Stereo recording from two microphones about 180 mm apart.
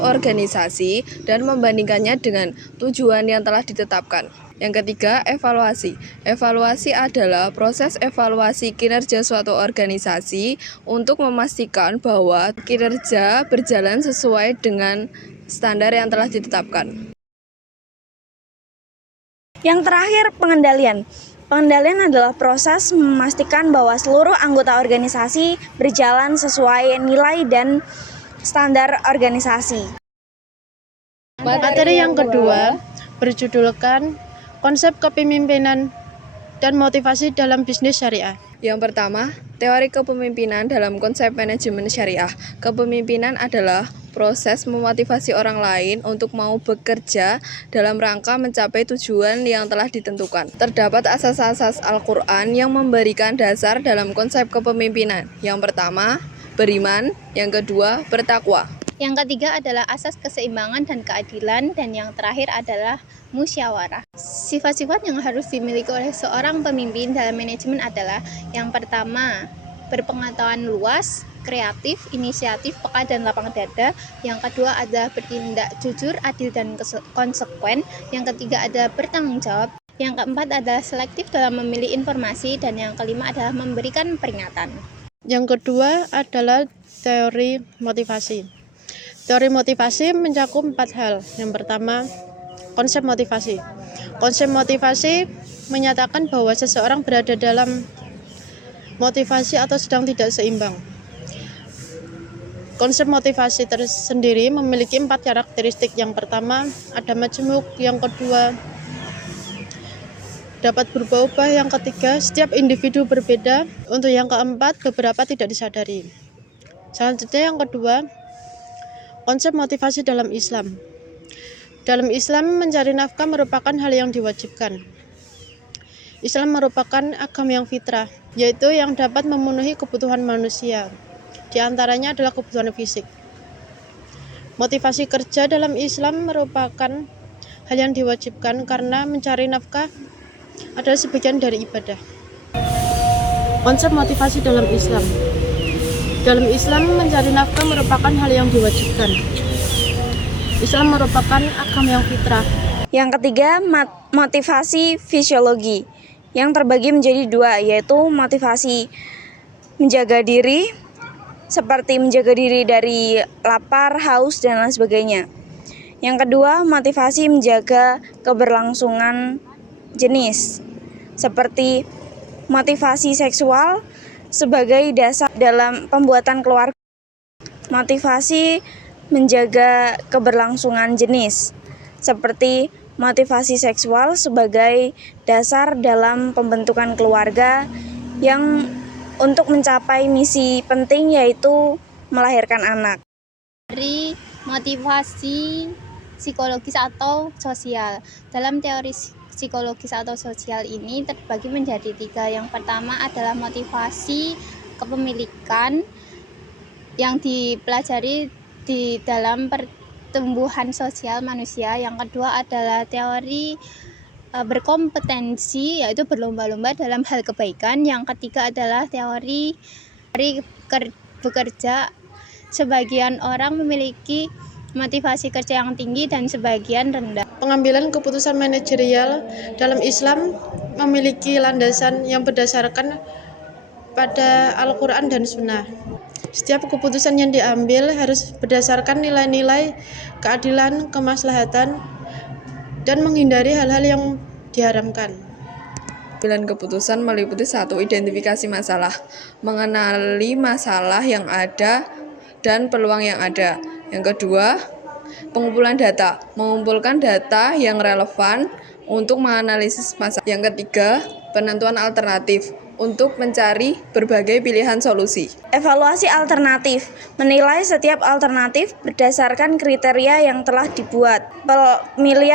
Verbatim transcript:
organisasi dan membandingkannya dengan tujuan yang telah ditetapkan. Yang ketiga, evaluasi. Evaluasi adalah proses evaluasi kinerja suatu organisasi untuk memastikan bahwa kinerja berjalan sesuai dengan standar yang telah ditetapkan. Yang terakhir, pengendalian. Pengendalian adalah proses memastikan bahwa seluruh anggota organisasi berjalan sesuai nilai dan standar organisasi. Materi yang kedua berjudulkan konsep kepemimpinan dan motivasi dalam bisnis syariah. Yang pertama, teori kepemimpinan dalam konsep manajemen syariah. Kepemimpinan adalah proses memotivasi orang lain untuk mau bekerja dalam rangka mencapai tujuan yang telah ditentukan. Terdapat asas-asas Al-Quran yang memberikan dasar dalam konsep kepemimpinan. Yang pertama, beriman. Yang kedua, bertakwa. Yang ketiga adalah asas keseimbangan dan keadilan, dan yang terakhir adalah musyawarah. Sifat-sifat yang harus dimiliki oleh seorang pemimpin dalam manajemen adalah yang pertama, berpengetahuan luas, kreatif, inisiatif, peka dan lapang dada. Yang kedua adalah bertindak jujur, adil dan konsekuen. Yang ketiga adalah bertanggung jawab. Yang keempat adalah selektif dalam memilih informasi, dan yang kelima adalah memberikan peringatan. Yang kedua adalah teori motivasi. Teori motivasi mencakup empat hal. Yang pertama, konsep motivasi. Konsep motivasi menyatakan bahwa seseorang berada dalam motivasi atau sedang tidak seimbang. Konsep motivasi tersendiri memiliki empat karakteristik. Yang pertama, ada majemuk. Yang kedua, dapat berubah-ubah. Yang ketiga, setiap individu berbeda. Untuk yang keempat, beberapa tidak disadari. Selanjutnya yang kedua, konsep motivasi dalam Islam. Dalam Islam, mencari nafkah merupakan hal yang diwajibkan. Islam merupakan agama yang fitrah, yaitu yang dapat memenuhi kebutuhan manusia. Di antaranya adalah kebutuhan fisik. Motivasi kerja dalam Islam merupakan hal yang diwajibkan karena mencari nafkah adalah sebagian dari ibadah. Konsep motivasi dalam Islam. Dalam Islam, mencari nafkah merupakan hal yang diwajibkan. Islam merupakan agama yang fitrah. Yang ketiga, motivasi fisiologi, yang terbagi menjadi dua, yaitu motivasi menjaga diri, seperti menjaga diri dari lapar, haus, dan lain sebagainya. Yang kedua, motivasi menjaga keberlangsungan jenis, seperti motivasi seksual sebagai dasar dalam pembuatan keluarga. Motivasi menjaga keberlangsungan jenis, seperti motivasi seksual sebagai dasar dalam pembentukan keluarga yang untuk mencapai misi penting, yaitu melahirkan anak. Dari motivasi psikologis atau sosial. Dalam teori psikologis atau sosial ini terbagi menjadi tiga. Yang pertama adalah motivasi kepemilikan yang dipelajari di dalam pertumbuhan sosial manusia. Yang kedua adalah teori e, berkompetensi, yaitu berlomba-lomba dalam hal kebaikan. Yang ketiga adalah teori, teori bekerja. Sebagian orang memiliki motivasi kerja yang tinggi dan sebagian rendah. Pengambilan keputusan manajerial dalam Islam memiliki landasan yang berdasarkan pada Al-Quran dan Sunnah. Setiap keputusan yang diambil harus berdasarkan nilai-nilai keadilan, kemaslahatan, dan menghindari hal-hal yang diharamkan. Pengambilan keputusan meliputi satu, identifikasi masalah, mengenali masalah yang ada dan peluang yang ada. Yang kedua, pengumpulan data, mengumpulkan data yang relevan untuk menganalisis masalah. Yang ketiga, penentuan alternatif, untuk mencari berbagai pilihan solusi. Evaluasi alternatif, menilai setiap alternatif berdasarkan kriteria yang telah dibuat. Pemilihan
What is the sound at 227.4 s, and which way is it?
A woman's voice, 50° left (ahead or behind).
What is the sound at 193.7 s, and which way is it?
A woman's voice, 30° right (ahead or behind).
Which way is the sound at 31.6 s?
40° right (ahead or behind).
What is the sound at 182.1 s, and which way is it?
A woman's voice, 60° right (ahead or behind).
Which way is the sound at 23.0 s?
75° right (ahead or behind).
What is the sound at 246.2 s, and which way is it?
A woman's voice, 70° right (ahead or behind).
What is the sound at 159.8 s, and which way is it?
Speech, 55° right (ahead or behind).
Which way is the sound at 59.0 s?
35° right (ahead or behind).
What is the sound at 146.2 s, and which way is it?
Speech, 10° left (ahead or behind).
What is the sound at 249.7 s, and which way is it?
A woman's voice, 65° right (ahead or behind).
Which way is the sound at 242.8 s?
55° right (ahead or behind).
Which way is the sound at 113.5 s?
50° right (ahead or behind).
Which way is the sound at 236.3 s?
55° right (ahead or behind).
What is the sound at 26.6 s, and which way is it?
A woman's voice, 55° right (ahead or behind).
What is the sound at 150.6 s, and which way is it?
Speech, 10° left (ahead or behind).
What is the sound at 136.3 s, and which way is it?
A woman's voice, 40° right (ahead or behind).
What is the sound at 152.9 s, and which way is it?
A woman's voice, 55° right (ahead or behind).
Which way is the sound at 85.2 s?
55° right (ahead or behind).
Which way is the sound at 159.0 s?
60° right (ahead or behind).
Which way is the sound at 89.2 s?
60° right (ahead or behind).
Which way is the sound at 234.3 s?
55° left (ahead or behind).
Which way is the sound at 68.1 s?
45° right (ahead or behind).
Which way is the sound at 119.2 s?
45° right (ahead or behind).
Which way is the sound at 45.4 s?
60° right (ahead or behind).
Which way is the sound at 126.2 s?
45° right (ahead or behind).